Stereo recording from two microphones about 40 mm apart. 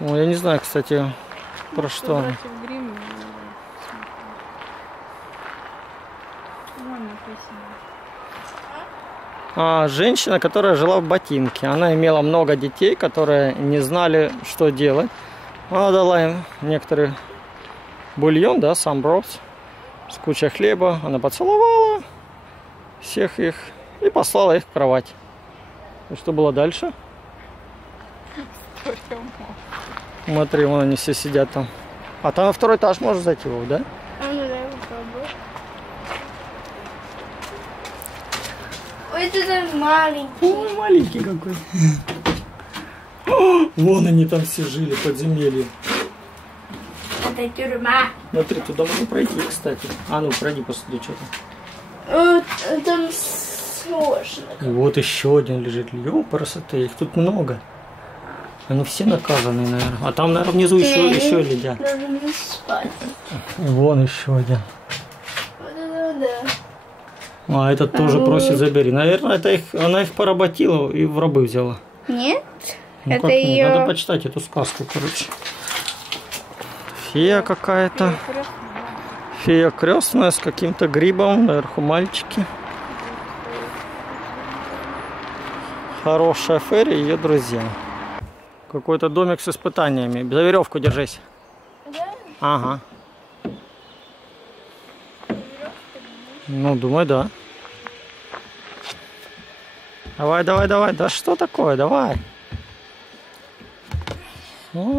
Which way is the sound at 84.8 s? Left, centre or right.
Centre.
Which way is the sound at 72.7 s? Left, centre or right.
Right.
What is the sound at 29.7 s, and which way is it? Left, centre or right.
Walk, right.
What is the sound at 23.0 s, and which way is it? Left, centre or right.
Speech, centre.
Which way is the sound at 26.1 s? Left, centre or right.
Centre.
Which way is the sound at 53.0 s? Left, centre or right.
Centre.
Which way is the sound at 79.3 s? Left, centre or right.
Centre.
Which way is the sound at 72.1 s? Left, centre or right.
Centre.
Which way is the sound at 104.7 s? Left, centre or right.
Centre.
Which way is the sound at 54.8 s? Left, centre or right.
Centre.